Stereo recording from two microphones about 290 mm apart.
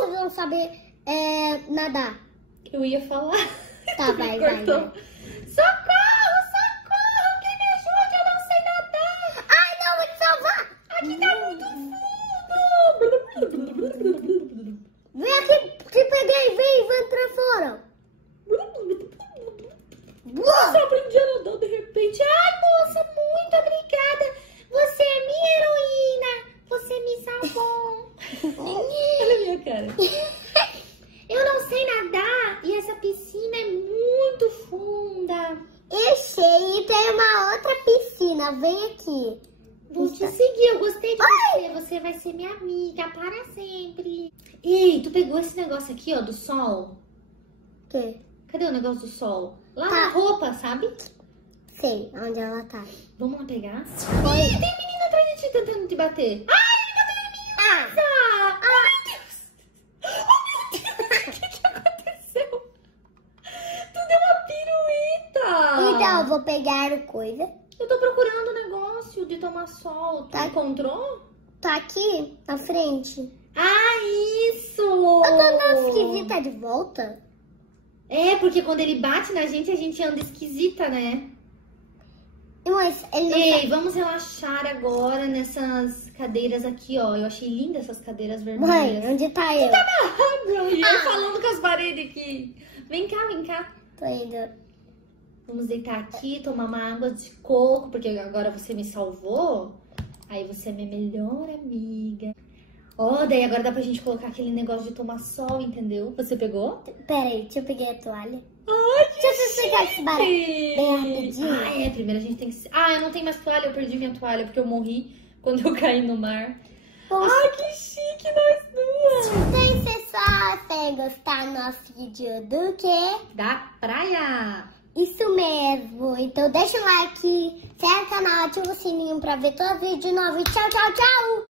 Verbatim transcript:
vão saber é, nadar? Eu ia falar. Tá, vai, vai, vai. Socorro, socorro, quem me ajude, eu não sei nadar. Ai, não, vou te salvar. Aqui tá muito fundo. Vem aqui, te peguei, vem, vai entrar fora. Nossa, eu aprendi a nadar de repente. Ai, moça, muito obrigada. Você é minha heroína. Você me salvou. Olha a minha cara. Eu não sei nadar e essa piscina é muito funda. Eu sei, e tem uma outra piscina. Vem aqui. Vou te seguir, eu gostei de Ai. você. Você vai ser minha amiga para sempre. Ei, tu pegou esse negócio aqui, ó, do sol? O quê? Cadê o negócio do sol? Lá tá. na roupa, sabe? Sei, onde ela tá. Vamos lá pegar? Ih, tem menino atrás de ti tentando te bater. Ai, ele tá pegando minha asa. Ah. Oh, meu Deus. Oh, meu Deus. O que que aconteceu? Tu deu uma pirueta. Então, eu vou pegar o coisa. Eu tô procurando um negócio de tomar sol. Tu tá. encontrou? Tá aqui, na frente. Ah, isso. Eu tô andando esquisita de volta. É, porque quando ele bate na gente, a gente anda esquisita, né? Mas ele não Ei, tá... vamos relaxar agora nessas cadeiras aqui, ó. Eu achei lindas essas cadeiras vermelhas. Mãe, onde tá eu? Tu tá na água. E ah. eu falando com as paredes aqui. Vem cá, vem cá. Tô indo. Vamos deitar aqui, tomar uma água de coco, porque agora você me salvou. Aí você é minha melhor amiga. Ó, oh, daí agora dá pra gente colocar aquele negócio de tomar sol, entendeu? Você pegou? Pera aí, deixa eu pegar a toalha. Ai, que Deixa eu explicar esse barulho bem rapidinho. Ah, é, primeiro a gente tem que... Ah, eu não tenho mais toalha, eu perdi minha toalha porque eu morri quando eu caí no mar. Poxa. Ai, que chique nós duas. Então, pessoal, espero gostar do nosso vídeo do quê? Da praia. Isso mesmo. Então deixa um like, segue o canal, ativa o sininho pra ver todo vídeo novo. Tchau, tchau, tchau.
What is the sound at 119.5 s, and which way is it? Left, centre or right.
A child's voice, centre.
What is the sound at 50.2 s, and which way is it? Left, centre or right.
A woman's voice, right.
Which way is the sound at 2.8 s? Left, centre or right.
Right.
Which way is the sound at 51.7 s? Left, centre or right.
Centre.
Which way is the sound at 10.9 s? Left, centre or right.
Right.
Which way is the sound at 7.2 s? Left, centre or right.
Right.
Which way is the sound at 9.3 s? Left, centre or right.
Centre.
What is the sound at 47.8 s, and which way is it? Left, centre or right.
A child's voice, centre.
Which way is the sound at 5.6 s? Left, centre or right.
Right.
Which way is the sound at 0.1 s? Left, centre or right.
Centre.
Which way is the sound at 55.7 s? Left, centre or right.
Right.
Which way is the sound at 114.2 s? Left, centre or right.
Right.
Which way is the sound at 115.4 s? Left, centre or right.
Right.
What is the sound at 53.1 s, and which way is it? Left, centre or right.
A woman's voice, right.